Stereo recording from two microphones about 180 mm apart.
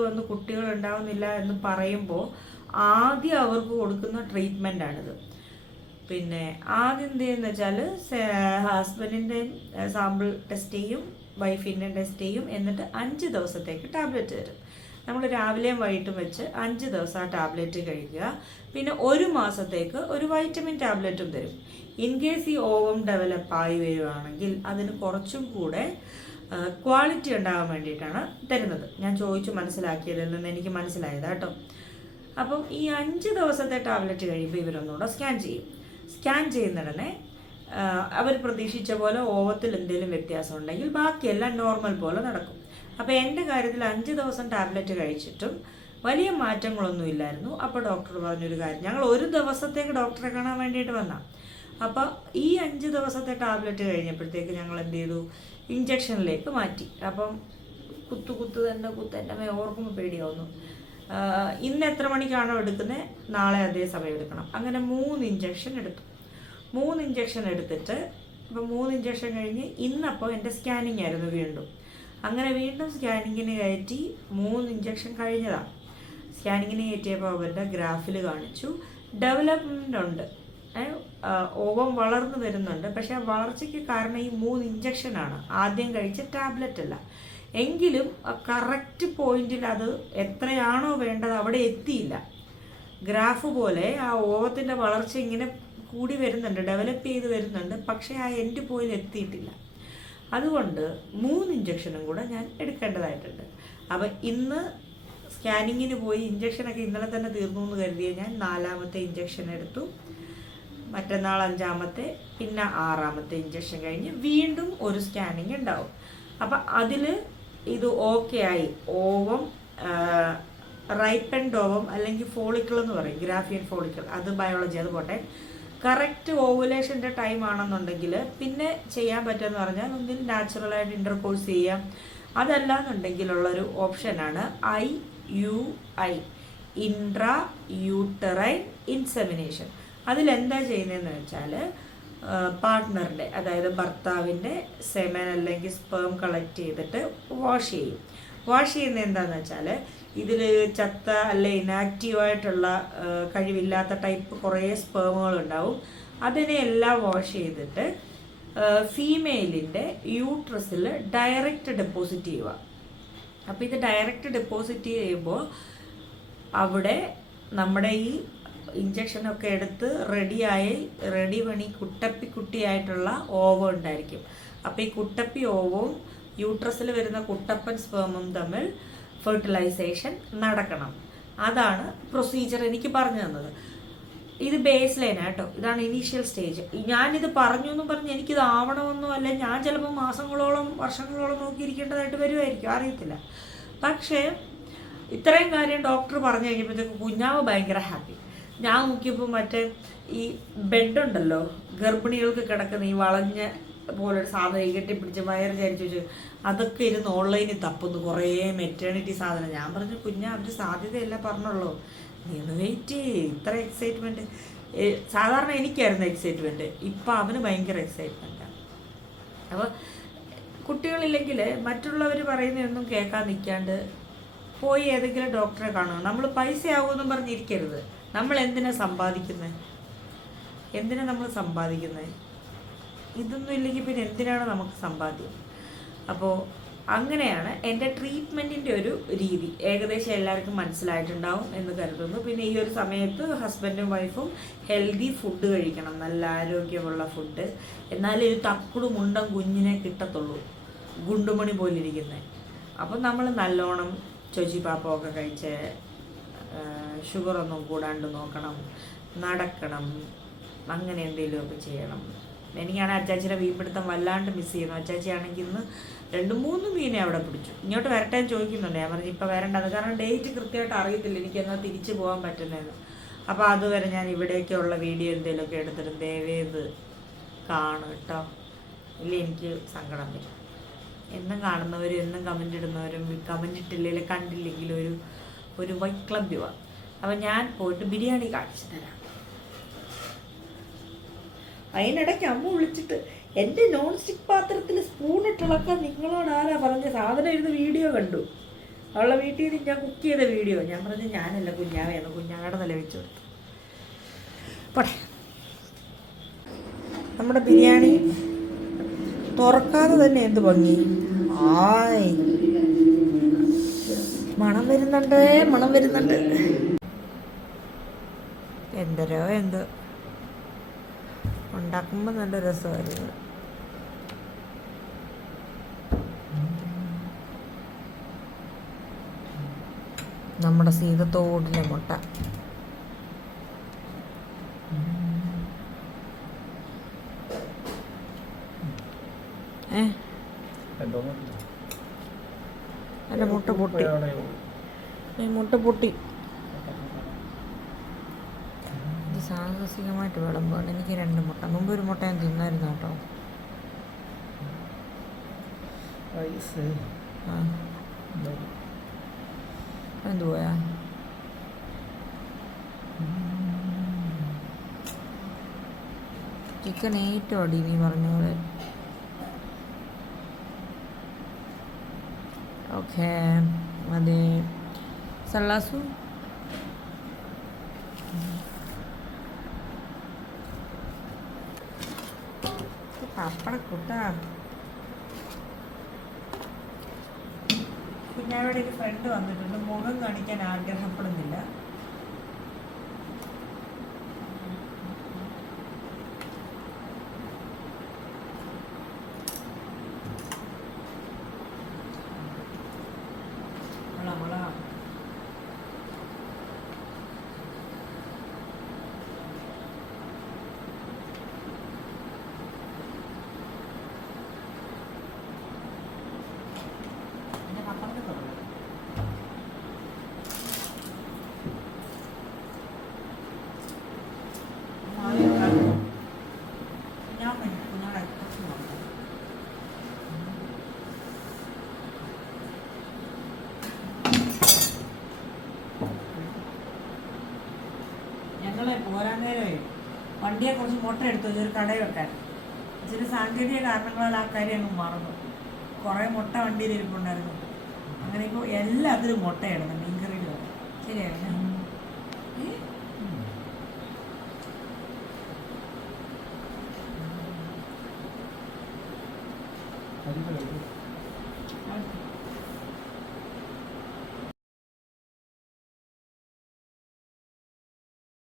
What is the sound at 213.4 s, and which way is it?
Speech, 5° right (ahead or behind).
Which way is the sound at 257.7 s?
5° right (ahead or behind).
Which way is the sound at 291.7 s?
5° right (ahead or behind).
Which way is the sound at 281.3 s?
5° right (ahead or behind).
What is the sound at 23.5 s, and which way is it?
A woman's voice, 5° right (ahead or behind).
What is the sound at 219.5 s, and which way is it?
Speech, 5° right (ahead or behind).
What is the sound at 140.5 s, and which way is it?
A woman's voice, 5° right (ahead or behind).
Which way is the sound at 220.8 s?
5° right (ahead or behind).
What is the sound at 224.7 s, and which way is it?
Speech, 5° right (ahead or behind).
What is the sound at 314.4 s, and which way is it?
A woman's voice, 10° right (ahead or behind).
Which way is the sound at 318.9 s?
Centre (ahead or behind).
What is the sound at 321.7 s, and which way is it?
A woman's voice, 5° left (ahead or behind).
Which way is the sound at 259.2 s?
5° right (ahead or behind).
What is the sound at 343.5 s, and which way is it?
A woman's voice, 15° left (ahead or behind).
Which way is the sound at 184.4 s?
5° right (ahead or behind).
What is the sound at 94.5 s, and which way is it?
A woman's voice, centre (ahead or behind).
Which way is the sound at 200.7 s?
10° right (ahead or behind).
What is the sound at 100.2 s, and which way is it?
A woman's voice, 5° right (ahead or behind).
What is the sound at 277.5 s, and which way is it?
A woman's voice, 5° right (ahead or behind).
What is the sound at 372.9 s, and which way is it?
A woman's voice, 20° left (ahead or behind).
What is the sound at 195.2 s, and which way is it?
A woman's voice, 5° right (ahead or behind).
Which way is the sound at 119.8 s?
5° right (ahead or behind).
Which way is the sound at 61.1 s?
5° right (ahead or behind).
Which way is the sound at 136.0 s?
5° right (ahead or behind).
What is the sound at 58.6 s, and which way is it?
A woman's voice, 10° right (ahead or behind).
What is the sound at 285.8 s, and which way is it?
A woman's voice, 5° right (ahead or behind).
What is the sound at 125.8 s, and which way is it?
A woman's voice, 5° right (ahead or behind).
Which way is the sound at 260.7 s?
5° right (ahead or behind).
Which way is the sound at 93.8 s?
Centre (ahead or behind).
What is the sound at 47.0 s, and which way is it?
A man's voice, 5° right (ahead or behind).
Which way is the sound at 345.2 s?
25° right (ahead or behind).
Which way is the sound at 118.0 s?
5° right (ahead or behind).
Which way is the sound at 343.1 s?
20° left (ahead or behind).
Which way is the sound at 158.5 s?
10° right (ahead or behind).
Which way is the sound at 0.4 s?
10° right (ahead or behind).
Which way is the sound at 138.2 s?
5° right (ahead or behind).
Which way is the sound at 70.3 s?
5° right (ahead or behind).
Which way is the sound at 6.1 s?
5° right (ahead or behind).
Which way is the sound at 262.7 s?
5° right (ahead or behind).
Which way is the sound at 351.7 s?
20° left (ahead or behind).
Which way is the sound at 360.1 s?
20° left (ahead or behind).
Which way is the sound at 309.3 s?
15° right (ahead or behind).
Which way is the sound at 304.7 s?
15° left (ahead or behind).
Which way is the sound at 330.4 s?
20° left (ahead or behind).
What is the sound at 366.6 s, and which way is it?
A woman's voice, 20° left (ahead or behind).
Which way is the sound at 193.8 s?
Centre (ahead or behind).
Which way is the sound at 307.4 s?
20° right (ahead or behind).